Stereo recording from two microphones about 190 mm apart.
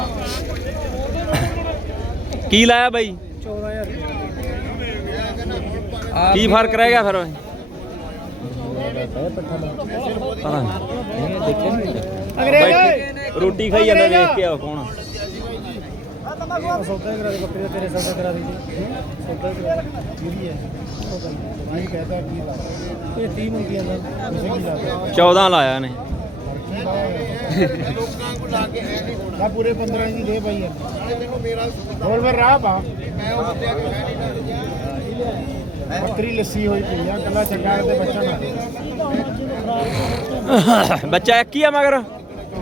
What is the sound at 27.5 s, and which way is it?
Speech, 60° left (ahead or behind).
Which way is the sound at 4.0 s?
55° left (ahead or behind).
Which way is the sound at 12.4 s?
45° right (ahead or behind).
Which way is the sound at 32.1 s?
40° right (ahead or behind).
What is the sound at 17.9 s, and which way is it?
Speech, 20° right (ahead or behind).